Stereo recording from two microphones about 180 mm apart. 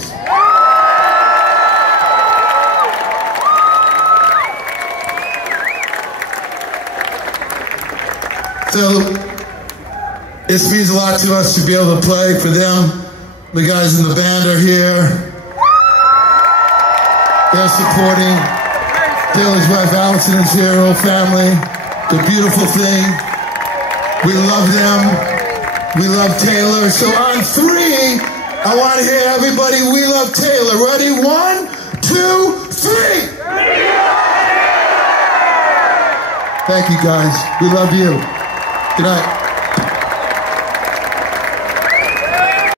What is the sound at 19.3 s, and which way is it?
A man's voice, 30° left (ahead or behind).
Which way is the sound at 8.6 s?
30° left (ahead or behind).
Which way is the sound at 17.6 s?
30° left (ahead or behind).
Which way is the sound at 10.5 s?
40° left (ahead or behind).